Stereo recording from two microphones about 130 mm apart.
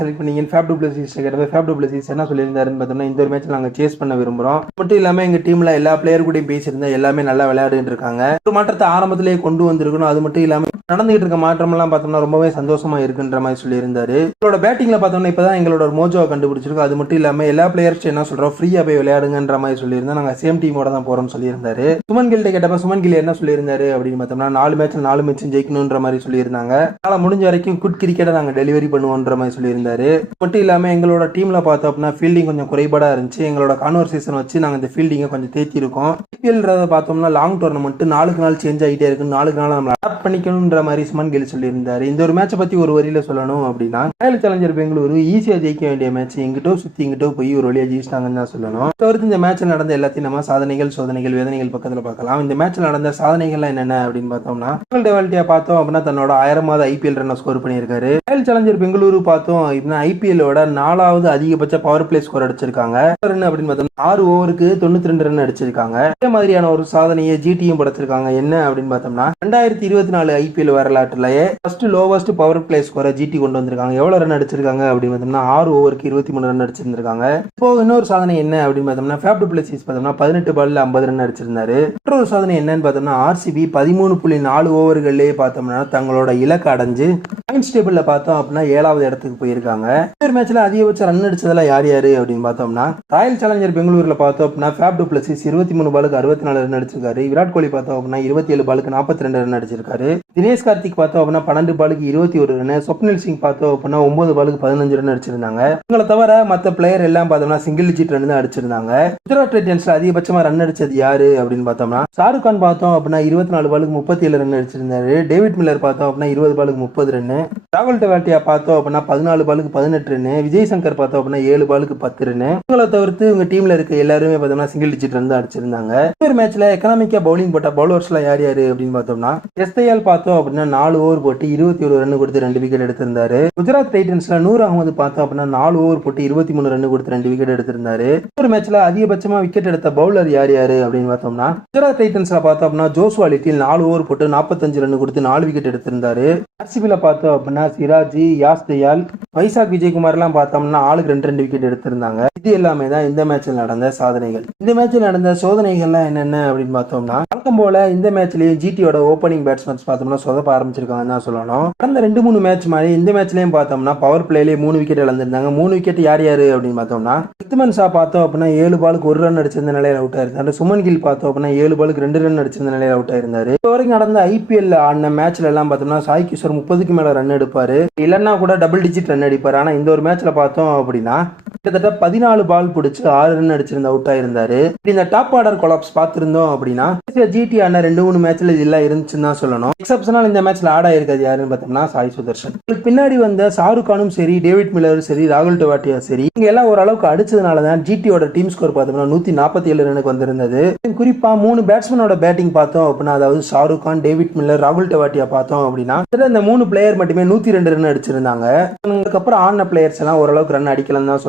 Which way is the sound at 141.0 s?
20° right (ahead or behind).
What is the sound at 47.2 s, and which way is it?
A man's voice, 15° right (ahead or behind).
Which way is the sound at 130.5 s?
30° right (ahead or behind).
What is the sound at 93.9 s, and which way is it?
Speech, 20° right (ahead or behind).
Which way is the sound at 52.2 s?
10° right (ahead or behind).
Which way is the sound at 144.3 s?
15° right (ahead or behind).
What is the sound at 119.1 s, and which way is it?
Speech, 10° right (ahead or behind).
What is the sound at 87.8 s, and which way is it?
A man's voice, 20° right (ahead or behind).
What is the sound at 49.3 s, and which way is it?
Speech, 5° right (ahead or behind).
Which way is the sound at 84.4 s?
10° right (ahead or behind).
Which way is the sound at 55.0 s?
10° right (ahead or behind).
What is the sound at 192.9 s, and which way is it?
Speech, 10° right (ahead or behind).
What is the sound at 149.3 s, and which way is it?
A man's voice, 25° right (ahead or behind).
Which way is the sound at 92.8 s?
25° right (ahead or behind).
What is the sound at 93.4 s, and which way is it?
Speech, 10° right (ahead or behind).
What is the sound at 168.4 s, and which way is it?
Speech, 10° right (ahead or behind).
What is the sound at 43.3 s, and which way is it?
Speech, 25° right (ahead or behind).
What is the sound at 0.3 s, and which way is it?
A man's voice, 15° right (ahead or behind).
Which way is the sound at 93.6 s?
35° right (ahead or behind).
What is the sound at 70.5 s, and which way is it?
Speech, 15° right (ahead or behind).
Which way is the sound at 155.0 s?
10° right (ahead or behind).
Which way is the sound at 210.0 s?
25° right (ahead or behind).